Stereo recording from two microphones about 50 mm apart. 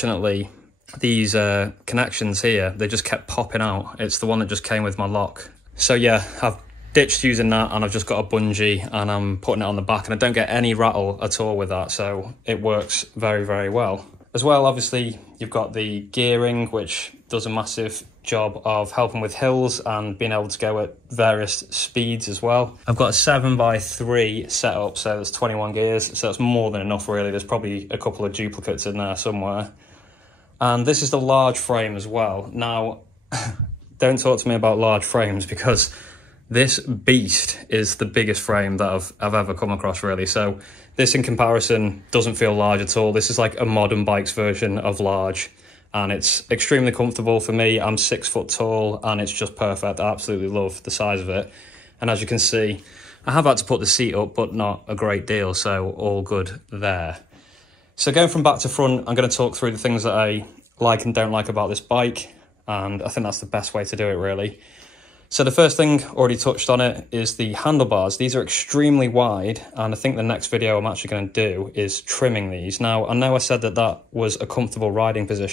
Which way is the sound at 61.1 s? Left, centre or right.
Right.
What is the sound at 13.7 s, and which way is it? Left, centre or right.
Speech, centre.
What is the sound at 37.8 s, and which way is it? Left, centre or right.
Speech, centre.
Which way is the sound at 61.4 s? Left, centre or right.
Centre.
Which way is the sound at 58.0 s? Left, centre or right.
Centre.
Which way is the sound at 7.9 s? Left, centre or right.
Centre.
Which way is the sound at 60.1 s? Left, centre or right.
Right.